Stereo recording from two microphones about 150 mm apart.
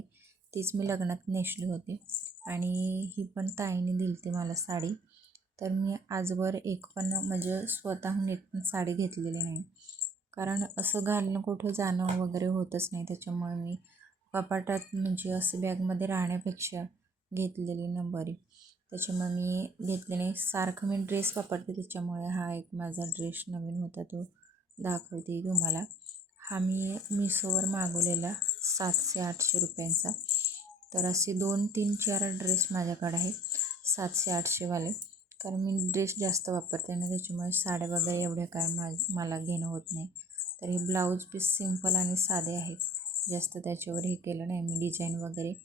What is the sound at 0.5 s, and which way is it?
Speech, 15° right (ahead or behind).